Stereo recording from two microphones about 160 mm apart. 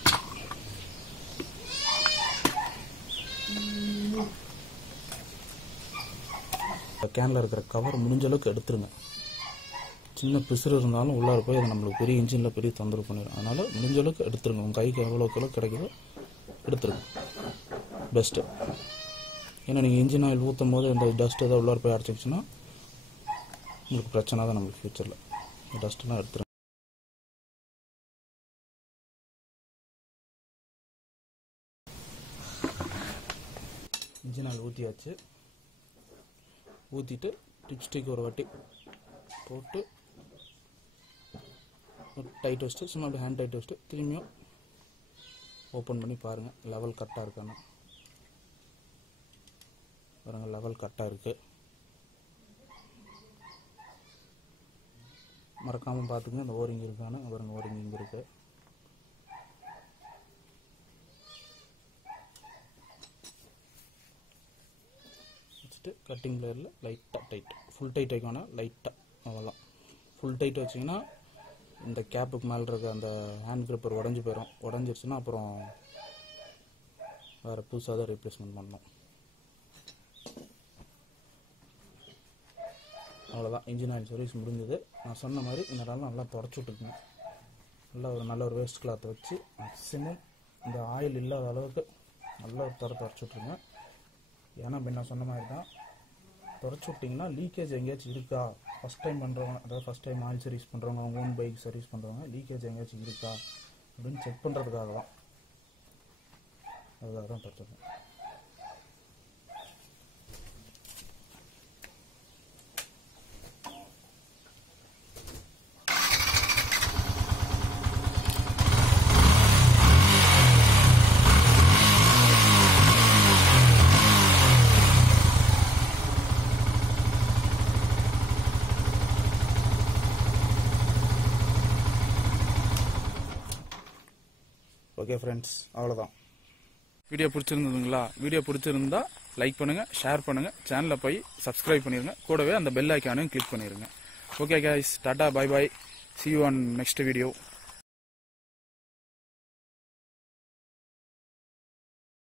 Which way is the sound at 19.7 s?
40° left (ahead or behind).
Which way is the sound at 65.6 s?
45° left (ahead or behind).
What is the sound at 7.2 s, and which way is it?
Speech, 35° left (ahead or behind).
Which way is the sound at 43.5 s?
35° left (ahead or behind).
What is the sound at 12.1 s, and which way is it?
Speech, 35° left (ahead or behind).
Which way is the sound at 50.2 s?
35° left (ahead or behind).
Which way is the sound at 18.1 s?
40° left (ahead or behind).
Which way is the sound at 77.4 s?
35° left (ahead or behind).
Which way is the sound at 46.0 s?
35° left (ahead or behind).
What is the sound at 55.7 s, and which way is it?
A man's voice, 35° left (ahead or behind).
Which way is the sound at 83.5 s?
35° left (ahead or behind).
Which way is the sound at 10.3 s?
35° left (ahead or behind).